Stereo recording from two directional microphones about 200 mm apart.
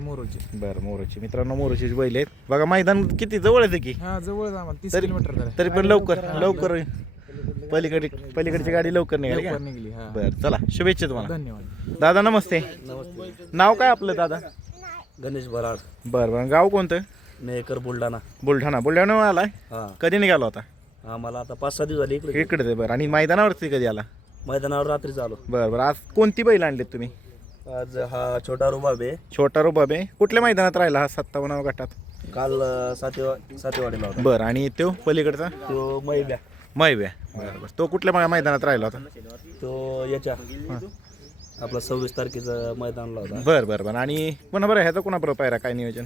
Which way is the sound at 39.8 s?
30° left (ahead or behind).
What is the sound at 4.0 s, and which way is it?
Speech, 30° left (ahead or behind).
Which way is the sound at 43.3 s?
Centre (ahead or behind).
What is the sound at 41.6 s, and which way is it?
A man's voice, 30° left (ahead or behind).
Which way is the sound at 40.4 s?
20° left (ahead or behind).